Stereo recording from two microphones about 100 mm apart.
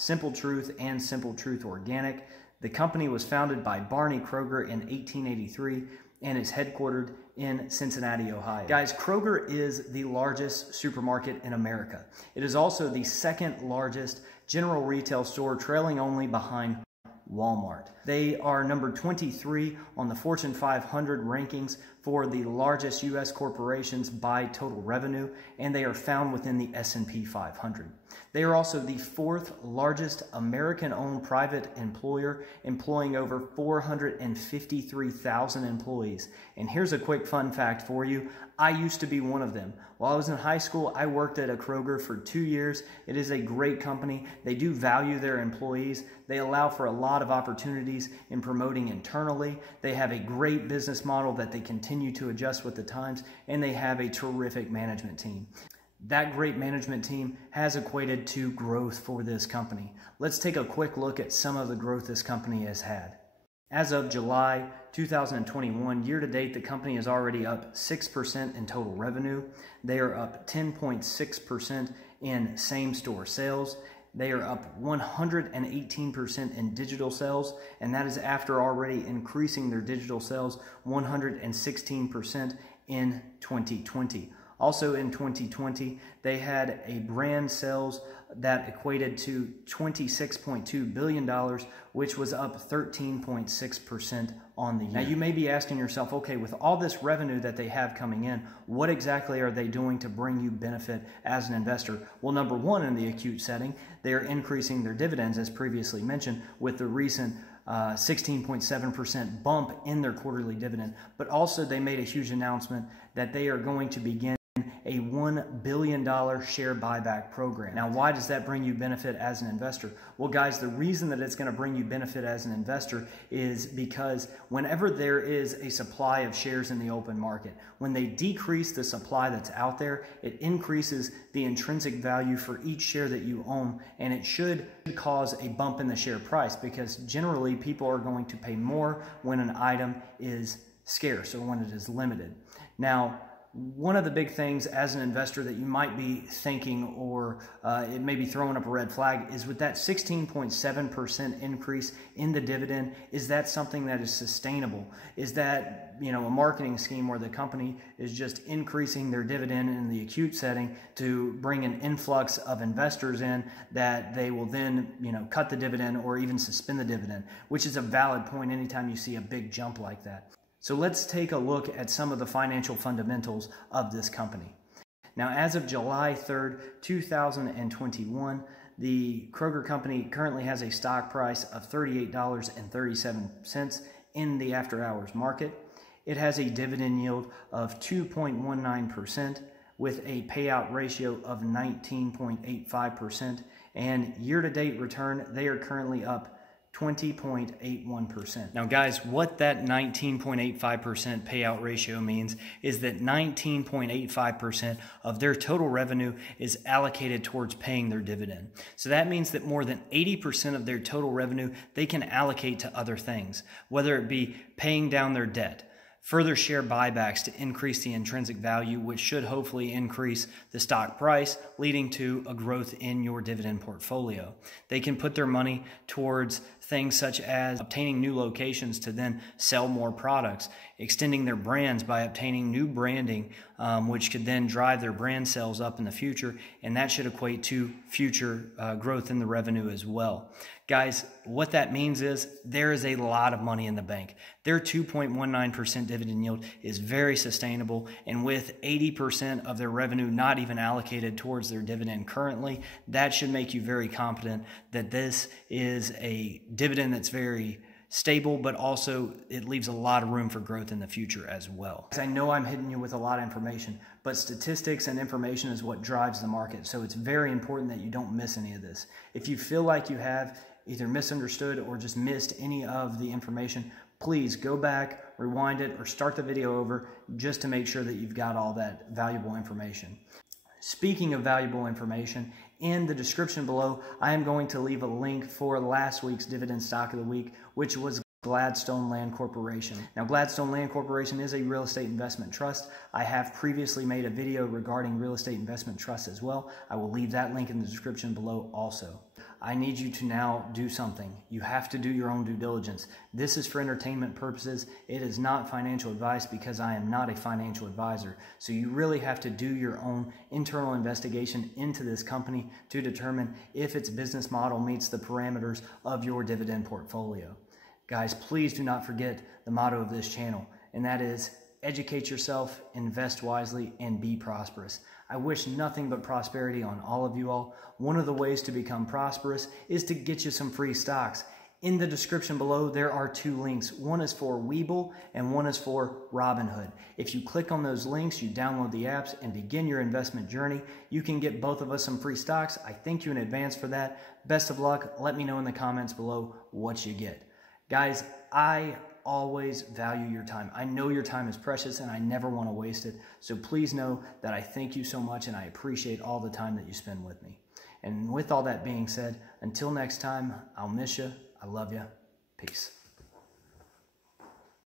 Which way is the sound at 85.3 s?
15° right (ahead or behind).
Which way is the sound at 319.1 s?
20° right (ahead or behind).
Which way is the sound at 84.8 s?
25° right (ahead or behind).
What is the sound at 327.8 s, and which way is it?
Speech, 30° right (ahead or behind).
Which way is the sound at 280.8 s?
20° right (ahead or behind).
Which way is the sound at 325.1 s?
25° right (ahead or behind).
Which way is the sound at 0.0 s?
20° right (ahead or behind).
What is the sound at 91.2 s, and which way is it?
Speech, 20° right (ahead or behind).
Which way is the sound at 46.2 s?
20° right (ahead or behind).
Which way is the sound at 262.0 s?
25° right (ahead or behind).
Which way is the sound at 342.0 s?
20° right (ahead or behind).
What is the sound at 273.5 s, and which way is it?
Speech, 15° right (ahead or behind).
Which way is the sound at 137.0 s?
20° right (ahead or behind).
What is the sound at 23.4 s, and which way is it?
Speech, 20° right (ahead or behind).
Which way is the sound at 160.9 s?
20° right (ahead or behind).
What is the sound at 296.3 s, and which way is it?
Speech, 20° right (ahead or behind).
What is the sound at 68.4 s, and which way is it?
Speech, 20° right (ahead or behind).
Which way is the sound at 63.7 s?
15° right (ahead or behind).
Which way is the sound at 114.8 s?
25° right (ahead or behind).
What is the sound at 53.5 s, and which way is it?
Speech, 15° right (ahead or behind).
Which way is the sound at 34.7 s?
15° right (ahead or behind).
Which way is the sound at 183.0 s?
15° right (ahead or behind).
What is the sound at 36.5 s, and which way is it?
Speech, 20° right (ahead or behind).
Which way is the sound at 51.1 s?
25° right (ahead or behind).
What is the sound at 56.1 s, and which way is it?
Speech, 20° right (ahead or behind).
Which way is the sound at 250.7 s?
10° right (ahead or behind).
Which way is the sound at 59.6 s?
25° right (ahead or behind).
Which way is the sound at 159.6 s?
25° right (ahead or behind).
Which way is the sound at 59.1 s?
10° right (ahead or behind).